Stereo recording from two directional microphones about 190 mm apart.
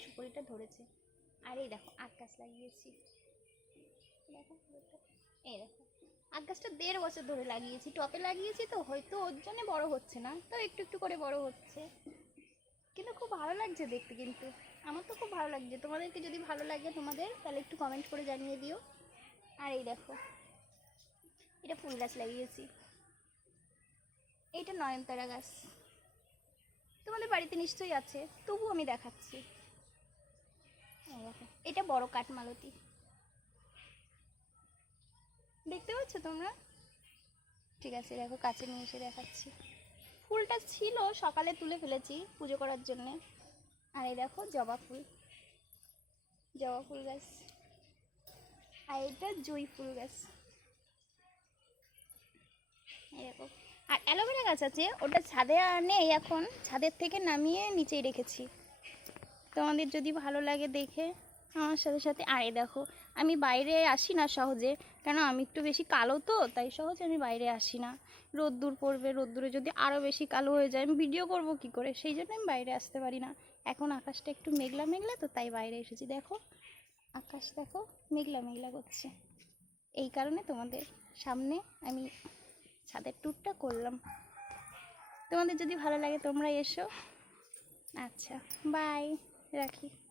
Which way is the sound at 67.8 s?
5° left (ahead or behind).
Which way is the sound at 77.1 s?
25° left (ahead or behind).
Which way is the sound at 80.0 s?
5° left (ahead or behind).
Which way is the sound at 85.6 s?
5° left (ahead or behind).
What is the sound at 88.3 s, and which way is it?
A woman's voice, 10° left (ahead or behind).